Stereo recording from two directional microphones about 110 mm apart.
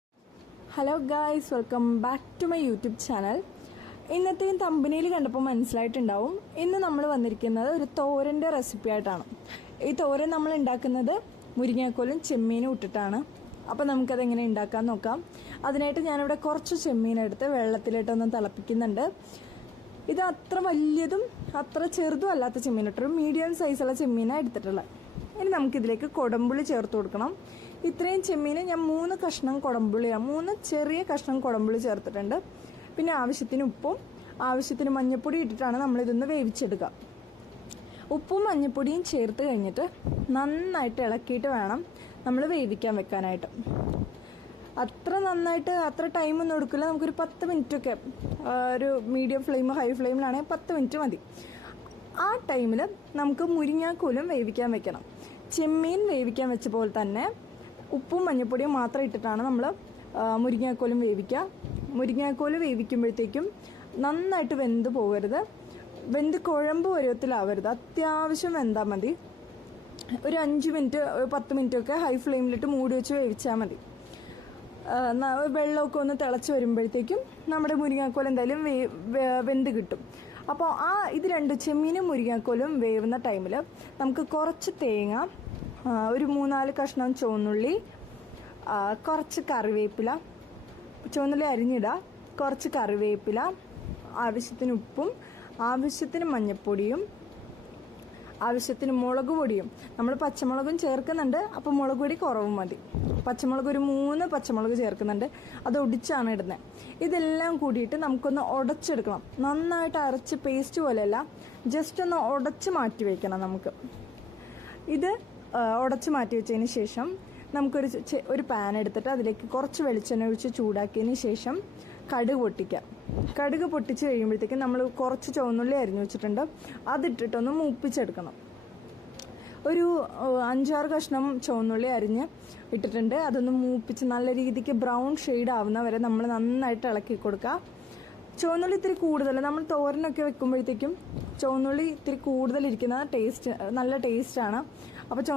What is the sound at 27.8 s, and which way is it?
A woman's voice, 40° left (ahead or behind).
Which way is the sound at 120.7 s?
40° left (ahead or behind).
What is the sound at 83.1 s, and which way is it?
A woman's voice, 35° left (ahead or behind).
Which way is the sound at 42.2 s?
35° left (ahead or behind).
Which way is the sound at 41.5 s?
30° left (ahead or behind).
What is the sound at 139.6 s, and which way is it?
A woman's voice, 30° left (ahead or behind).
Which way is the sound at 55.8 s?
45° left (ahead or behind).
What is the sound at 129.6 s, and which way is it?
A woman's voice, 30° left (ahead or behind).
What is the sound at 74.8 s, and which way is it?
A woman's voice, 30° left (ahead or behind).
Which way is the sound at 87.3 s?
25° left (ahead or behind).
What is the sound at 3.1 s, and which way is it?
A woman's voice, 65° left (ahead or behind).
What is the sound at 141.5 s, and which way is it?
A woman's voice, 25° left (ahead or behind).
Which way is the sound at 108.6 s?
50° left (ahead or behind).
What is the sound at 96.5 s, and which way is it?
Speech, 45° left (ahead or behind).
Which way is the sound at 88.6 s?
30° left (ahead or behind).